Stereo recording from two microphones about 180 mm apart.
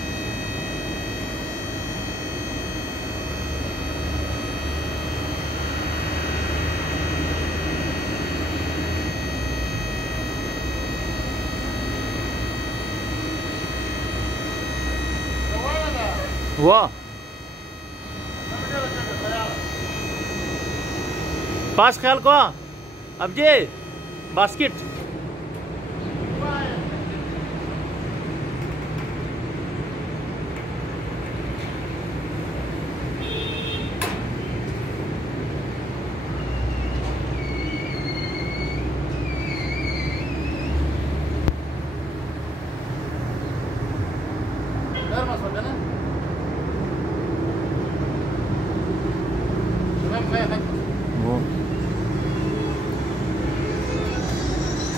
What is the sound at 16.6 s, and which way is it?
Speech, 15° right (ahead or behind).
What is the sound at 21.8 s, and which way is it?
Speech, 10° right (ahead or behind).